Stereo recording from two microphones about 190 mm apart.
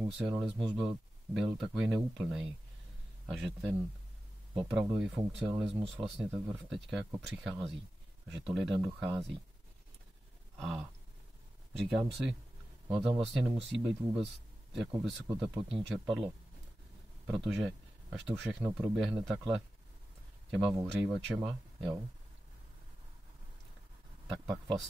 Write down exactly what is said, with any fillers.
funkcionalismus byl, byl takový neúplný a že ten opravdový funkcionalismus vlastně teprve teďka jako přichází a že to lidem dochází. A říkám si, ono tam vlastně nemusí být vůbec jako vysokoteplotní čerpadlo, protože až to všechno proběhne takhle těma ohřívačema, jo, tak pak vlastně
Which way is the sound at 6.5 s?
5° right (ahead or behind).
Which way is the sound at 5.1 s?
30° right (ahead or behind).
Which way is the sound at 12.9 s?
25° right (ahead or behind).